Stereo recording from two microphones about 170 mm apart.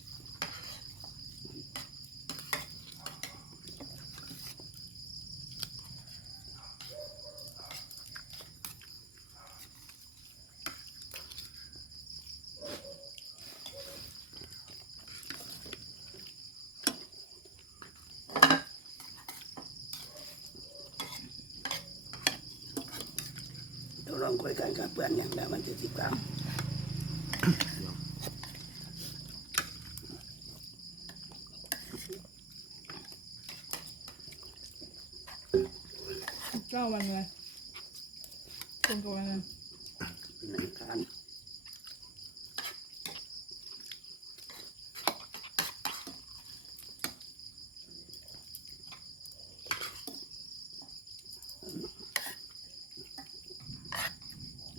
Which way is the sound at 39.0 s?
55° left (ahead or behind).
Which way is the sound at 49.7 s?
30° left (ahead or behind).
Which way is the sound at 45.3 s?
30° left (ahead or behind).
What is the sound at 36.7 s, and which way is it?
Cricket, 55° left (ahead or behind).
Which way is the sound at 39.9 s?
25° left (ahead or behind).